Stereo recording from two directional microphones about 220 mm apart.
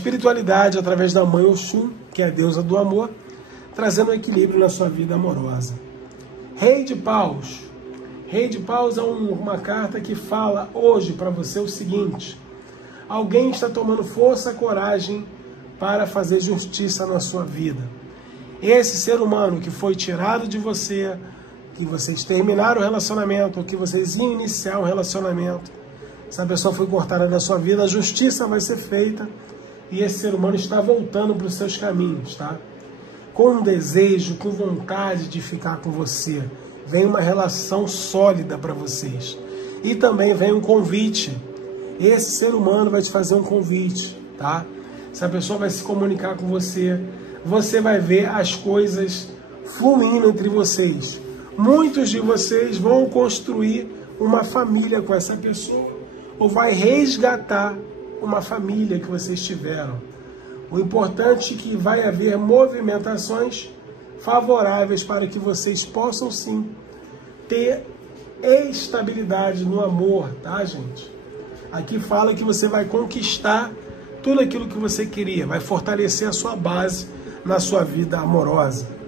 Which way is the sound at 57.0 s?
5° right (ahead or behind).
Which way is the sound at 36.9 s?
15° right (ahead or behind).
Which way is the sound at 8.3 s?
10° right (ahead or behind).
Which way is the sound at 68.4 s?
15° right (ahead or behind).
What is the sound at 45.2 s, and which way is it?
A man's voice, 5° right (ahead or behind).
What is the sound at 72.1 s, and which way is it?
A man's voice, 15° right (ahead or behind).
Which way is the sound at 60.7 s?
15° right (ahead or behind).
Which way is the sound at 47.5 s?
10° right (ahead or behind).